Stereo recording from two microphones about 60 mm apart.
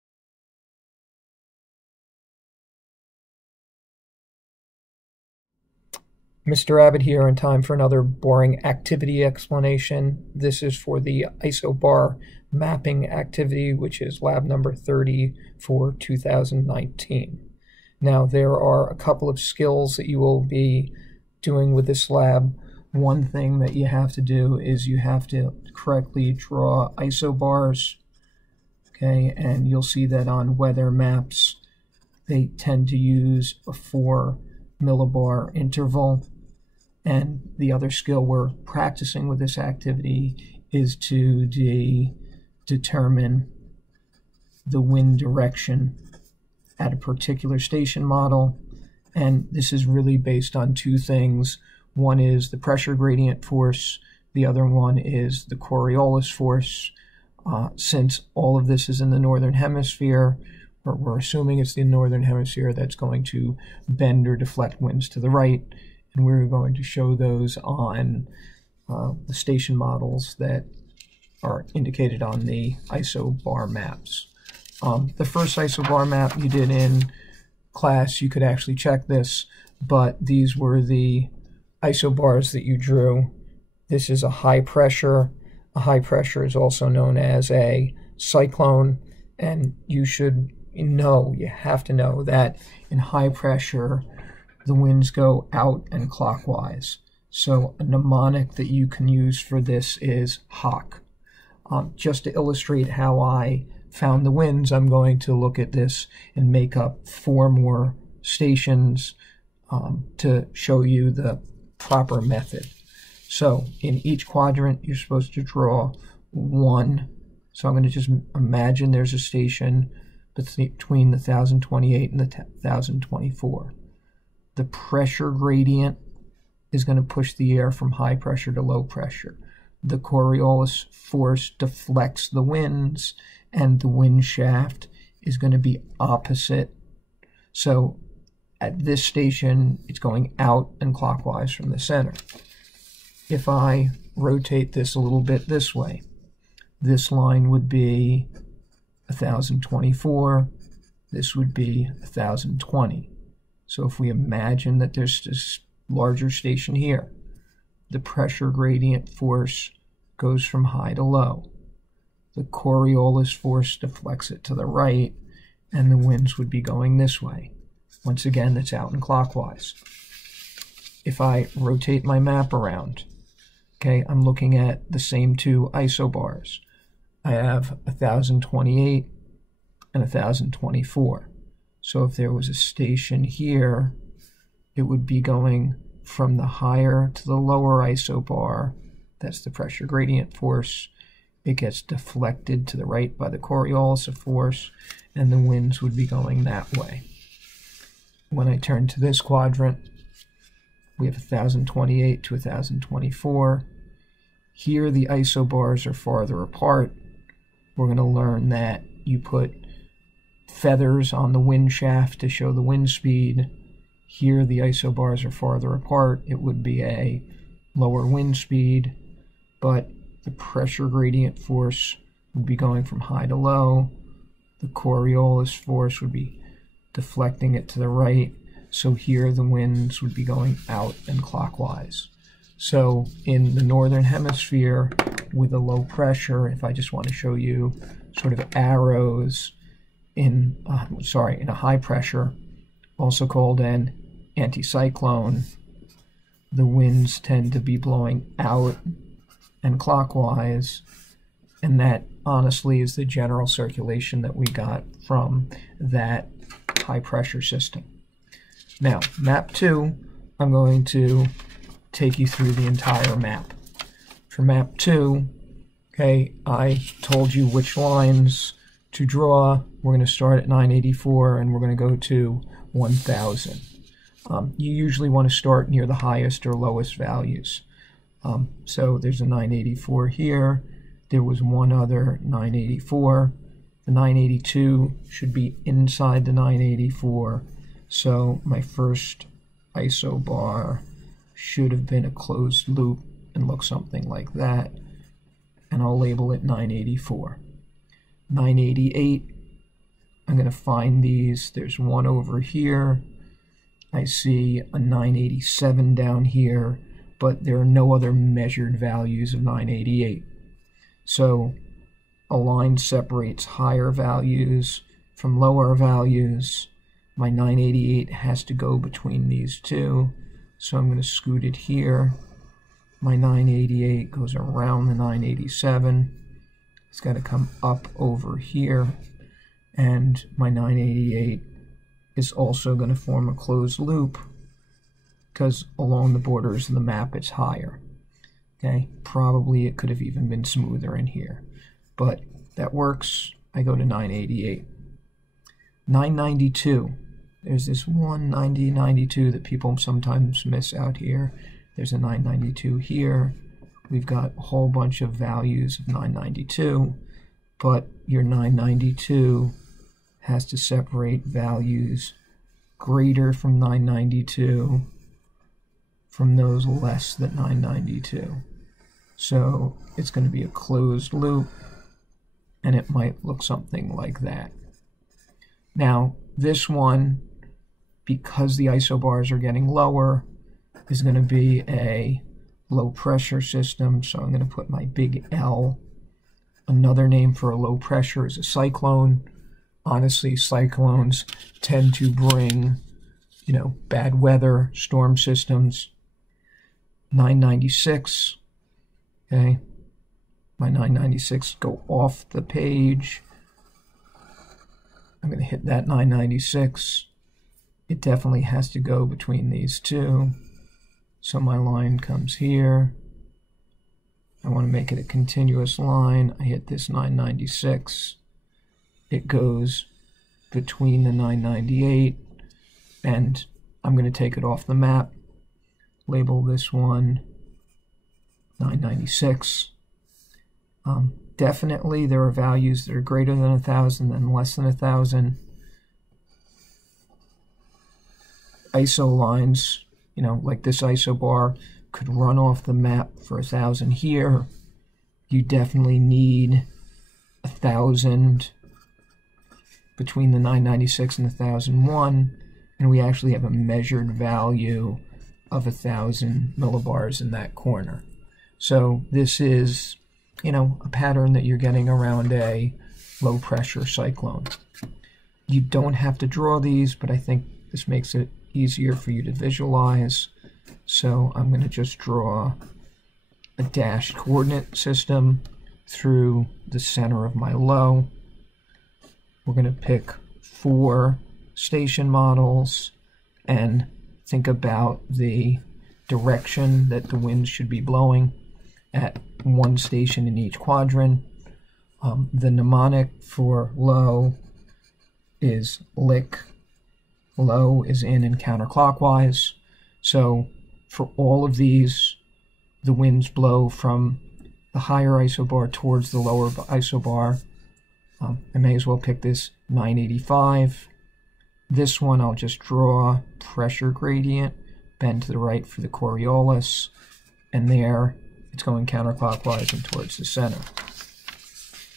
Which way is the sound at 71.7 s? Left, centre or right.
Centre.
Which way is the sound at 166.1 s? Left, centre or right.
Right.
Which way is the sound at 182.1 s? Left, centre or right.
Right.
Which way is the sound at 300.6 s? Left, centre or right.
Right.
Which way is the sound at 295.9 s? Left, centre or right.
Right.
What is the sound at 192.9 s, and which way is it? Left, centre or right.
Speech, right.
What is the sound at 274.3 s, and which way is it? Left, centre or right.
Speech, right.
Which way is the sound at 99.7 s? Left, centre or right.
Centre.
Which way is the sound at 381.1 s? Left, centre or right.
Right.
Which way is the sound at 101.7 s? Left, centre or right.
Centre.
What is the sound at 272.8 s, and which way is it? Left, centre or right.
Speech, centre.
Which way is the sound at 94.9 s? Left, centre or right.
Right.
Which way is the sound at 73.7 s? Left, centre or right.
Centre.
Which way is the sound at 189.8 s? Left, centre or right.
Right.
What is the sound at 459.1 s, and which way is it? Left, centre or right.
Speech, right.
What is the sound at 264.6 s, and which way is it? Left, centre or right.
Speech, right.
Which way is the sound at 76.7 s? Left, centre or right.
Right.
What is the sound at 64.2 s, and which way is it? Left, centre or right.
Speech, centre.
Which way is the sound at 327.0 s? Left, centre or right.
Right.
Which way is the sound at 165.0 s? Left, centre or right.
Right.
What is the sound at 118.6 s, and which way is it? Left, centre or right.
Speech, right.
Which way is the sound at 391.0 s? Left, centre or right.
Centre.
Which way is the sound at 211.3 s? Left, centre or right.
Right.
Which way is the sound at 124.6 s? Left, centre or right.
Right.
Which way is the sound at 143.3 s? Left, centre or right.
Centre.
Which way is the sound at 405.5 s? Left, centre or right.
Right.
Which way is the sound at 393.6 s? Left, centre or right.
Centre.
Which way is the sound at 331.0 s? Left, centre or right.
Right.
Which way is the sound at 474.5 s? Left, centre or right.
Right.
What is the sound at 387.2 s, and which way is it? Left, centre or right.
Speech, right.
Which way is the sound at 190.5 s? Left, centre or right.
Right.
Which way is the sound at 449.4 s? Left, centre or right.
Right.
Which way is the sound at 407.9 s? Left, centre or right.
Right.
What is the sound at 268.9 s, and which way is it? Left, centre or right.
Speech, left.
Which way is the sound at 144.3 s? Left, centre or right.
Centre.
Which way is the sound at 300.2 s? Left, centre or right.
Right.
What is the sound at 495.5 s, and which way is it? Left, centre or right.
Speech, right.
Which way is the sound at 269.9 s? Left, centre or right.
Right.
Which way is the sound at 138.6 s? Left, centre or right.
Right.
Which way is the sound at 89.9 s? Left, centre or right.
Left.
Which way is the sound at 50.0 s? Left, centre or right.
Centre.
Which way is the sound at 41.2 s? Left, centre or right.
Right.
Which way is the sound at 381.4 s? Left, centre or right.
Right.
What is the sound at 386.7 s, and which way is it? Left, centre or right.
Speech, right.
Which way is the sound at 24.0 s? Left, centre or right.
Right.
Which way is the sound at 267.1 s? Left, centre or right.
Centre.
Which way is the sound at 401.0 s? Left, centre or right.
Right.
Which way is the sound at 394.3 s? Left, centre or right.
Centre.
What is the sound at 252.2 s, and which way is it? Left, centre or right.
Speech, centre.